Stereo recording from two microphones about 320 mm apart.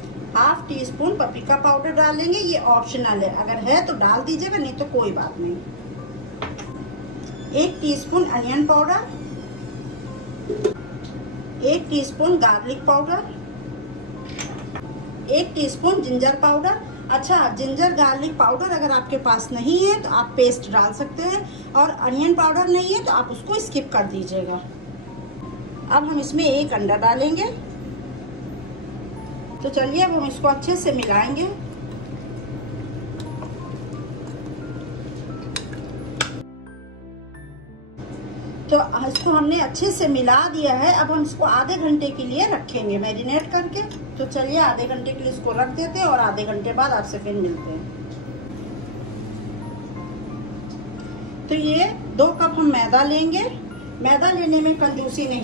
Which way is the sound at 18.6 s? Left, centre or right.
Right.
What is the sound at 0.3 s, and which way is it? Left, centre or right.
A woman's voice, right.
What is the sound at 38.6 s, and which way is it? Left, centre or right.
A woman's voice, right.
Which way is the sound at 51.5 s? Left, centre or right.
Right.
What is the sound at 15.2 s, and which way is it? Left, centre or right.
A woman's voice, right.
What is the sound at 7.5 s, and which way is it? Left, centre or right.
A woman's voice, right.